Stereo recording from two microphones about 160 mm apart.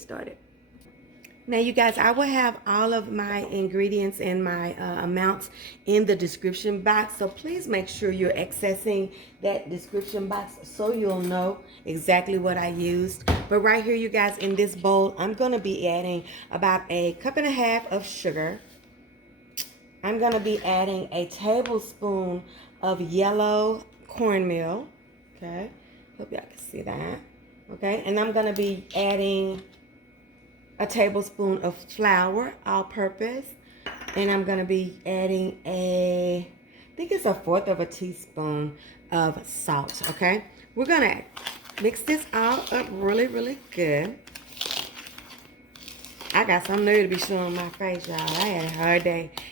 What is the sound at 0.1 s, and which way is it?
Speech, 10° right (ahead or behind).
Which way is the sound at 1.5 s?
55° right (ahead or behind).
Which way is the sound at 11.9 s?
50° right (ahead or behind).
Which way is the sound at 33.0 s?
55° right (ahead or behind).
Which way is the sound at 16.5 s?
55° right (ahead or behind).